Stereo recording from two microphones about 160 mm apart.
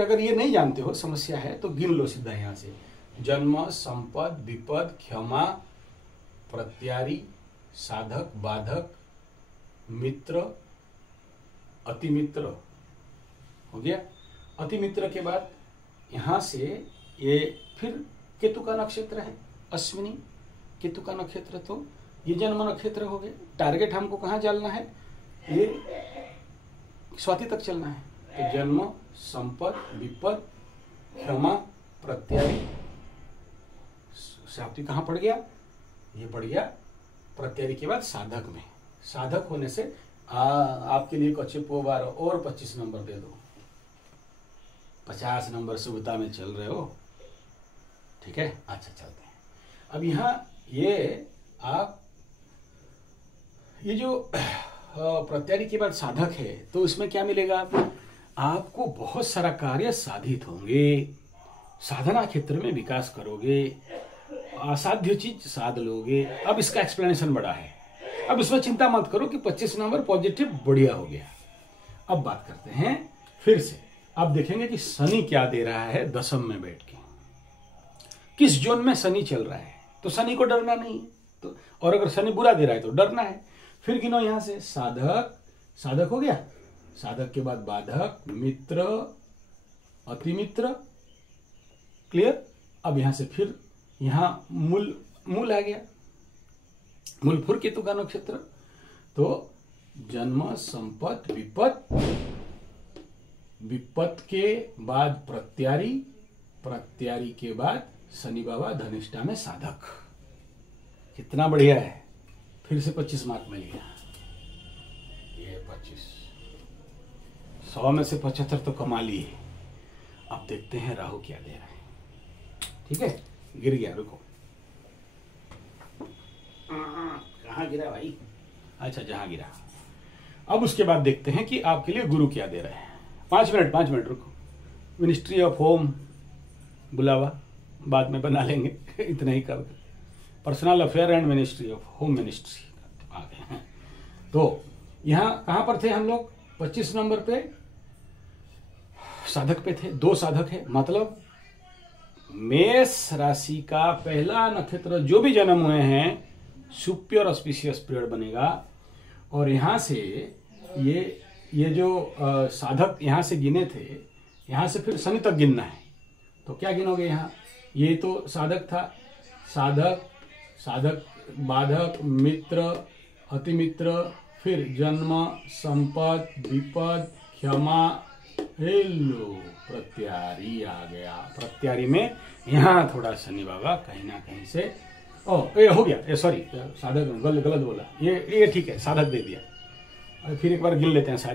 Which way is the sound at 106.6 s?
10° right (ahead or behind).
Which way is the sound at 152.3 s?
Centre (ahead or behind).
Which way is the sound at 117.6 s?
5° right (ahead or behind).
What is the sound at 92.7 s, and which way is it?
Speech, 5° right (ahead or behind).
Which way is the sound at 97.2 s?
5° right (ahead or behind).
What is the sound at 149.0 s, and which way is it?
Speech, 5° right (ahead or behind).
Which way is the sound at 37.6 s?
20° right (ahead or behind).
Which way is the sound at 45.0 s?
20° right (ahead or behind).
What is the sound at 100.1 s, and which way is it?
Speech, 10° right (ahead or behind).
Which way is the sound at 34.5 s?
25° right (ahead or behind).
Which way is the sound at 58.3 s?
10° right (ahead or behind).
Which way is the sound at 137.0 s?
5° right (ahead or behind).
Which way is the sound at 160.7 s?
10° right (ahead or behind).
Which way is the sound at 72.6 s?
5° right (ahead or behind).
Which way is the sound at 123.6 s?
Centre (ahead or behind).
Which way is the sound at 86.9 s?
10° right (ahead or behind).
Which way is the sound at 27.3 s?
25° right (ahead or behind).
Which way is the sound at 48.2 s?
25° right (ahead or behind).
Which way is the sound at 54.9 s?
20° right (ahead or behind).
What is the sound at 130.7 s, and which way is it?
Speech, centre (ahead or behind).